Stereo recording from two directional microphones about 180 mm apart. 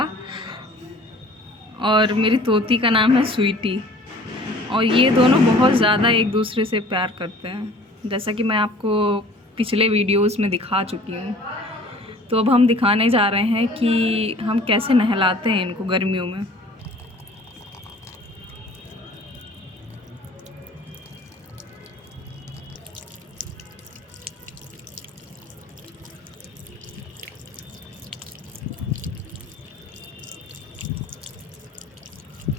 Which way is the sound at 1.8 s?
25° right (ahead or behind).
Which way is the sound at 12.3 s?
35° right (ahead or behind).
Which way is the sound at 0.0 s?
30° right (ahead or behind).